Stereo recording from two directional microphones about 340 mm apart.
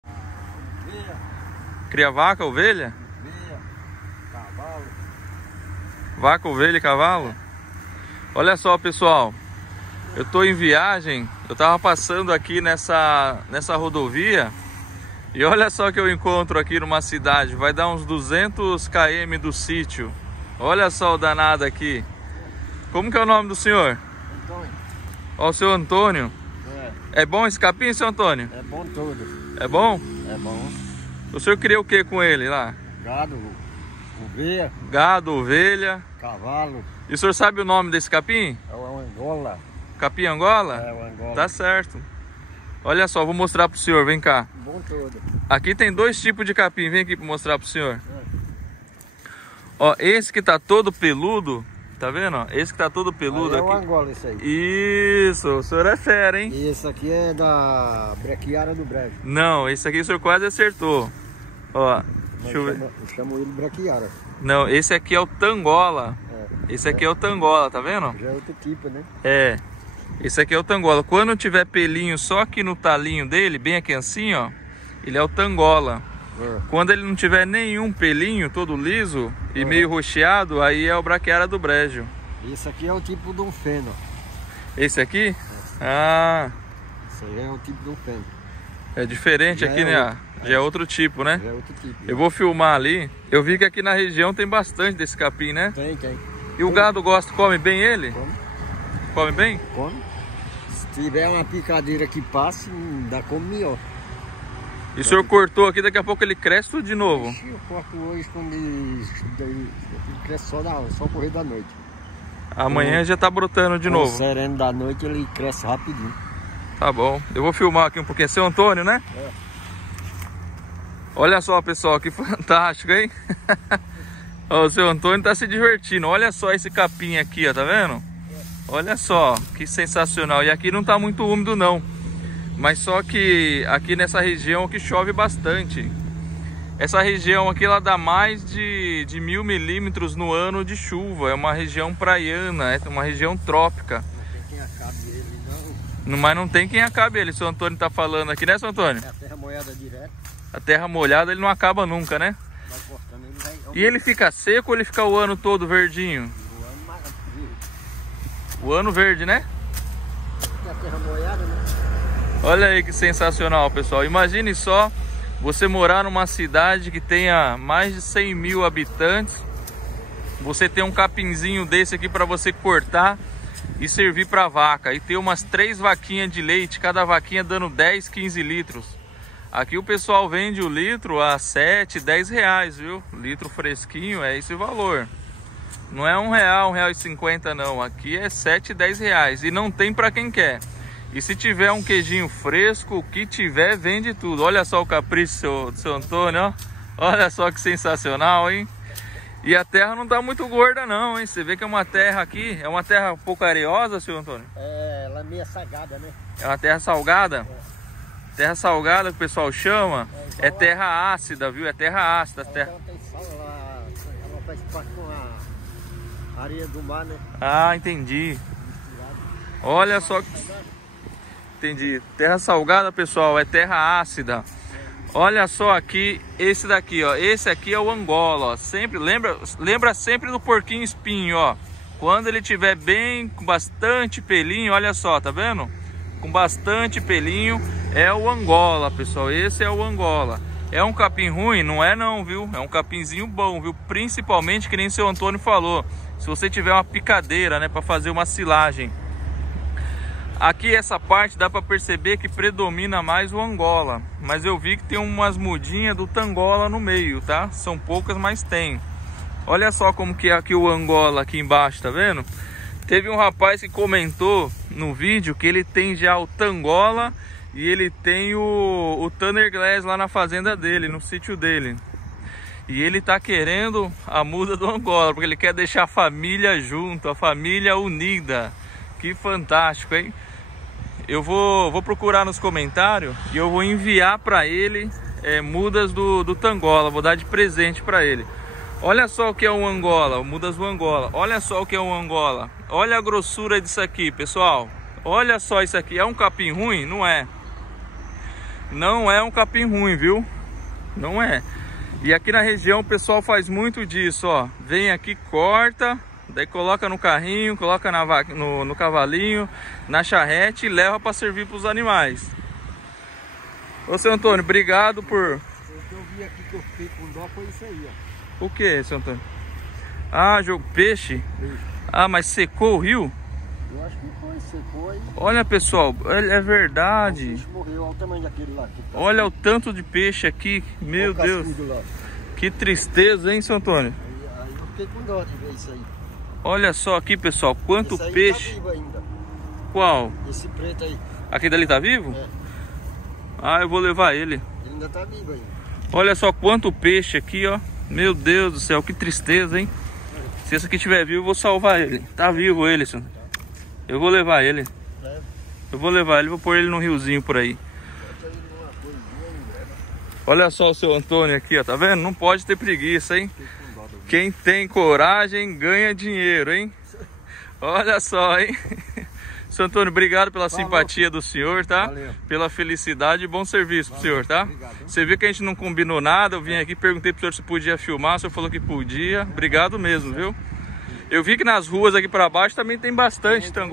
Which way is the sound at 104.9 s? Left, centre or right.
Centre.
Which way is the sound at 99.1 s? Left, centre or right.
Centre.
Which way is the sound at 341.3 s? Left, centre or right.
Centre.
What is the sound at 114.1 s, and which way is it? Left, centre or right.
Speech, left.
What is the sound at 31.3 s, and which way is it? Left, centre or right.
Speech, centre.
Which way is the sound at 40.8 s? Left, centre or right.
Left.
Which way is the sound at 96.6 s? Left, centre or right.
Centre.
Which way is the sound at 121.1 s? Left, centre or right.
Centre.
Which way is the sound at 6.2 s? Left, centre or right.
Centre.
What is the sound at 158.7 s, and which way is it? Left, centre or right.
Speech, centre.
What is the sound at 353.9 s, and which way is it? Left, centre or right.
Speech, centre.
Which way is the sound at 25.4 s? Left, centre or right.
Centre.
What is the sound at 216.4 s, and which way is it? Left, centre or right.
Speech, left.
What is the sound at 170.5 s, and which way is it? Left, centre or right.
Speech, centre.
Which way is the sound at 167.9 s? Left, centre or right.
Centre.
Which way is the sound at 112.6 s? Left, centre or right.
Centre.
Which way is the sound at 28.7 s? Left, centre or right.
Centre.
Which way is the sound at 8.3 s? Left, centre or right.
Centre.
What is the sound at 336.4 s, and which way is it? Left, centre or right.
Speech, centre.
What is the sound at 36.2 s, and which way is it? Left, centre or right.
Speech, left.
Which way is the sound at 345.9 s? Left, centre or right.
Centre.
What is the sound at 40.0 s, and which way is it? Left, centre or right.
Speech, centre.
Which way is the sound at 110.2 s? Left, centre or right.
Left.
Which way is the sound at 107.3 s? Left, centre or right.
Left.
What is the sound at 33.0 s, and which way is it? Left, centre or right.
Speech, left.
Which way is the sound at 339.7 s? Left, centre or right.
Centre.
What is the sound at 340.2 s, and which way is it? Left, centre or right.
Speech, centre.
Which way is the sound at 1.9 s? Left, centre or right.
Centre.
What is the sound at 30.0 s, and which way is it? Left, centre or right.
Vehicle, left.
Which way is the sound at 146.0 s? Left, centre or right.
Centre.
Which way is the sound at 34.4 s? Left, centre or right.
Left.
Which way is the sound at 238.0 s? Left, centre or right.
Centre.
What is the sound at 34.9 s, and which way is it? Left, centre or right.
Speech, centre.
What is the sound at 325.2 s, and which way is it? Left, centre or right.
Speech, centre.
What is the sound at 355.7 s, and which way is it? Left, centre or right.
Speech, centre.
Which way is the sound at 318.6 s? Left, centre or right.
Centre.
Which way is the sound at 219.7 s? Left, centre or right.
Centre.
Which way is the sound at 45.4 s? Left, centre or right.
Centre.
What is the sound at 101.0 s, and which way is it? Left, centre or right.
Speech, left.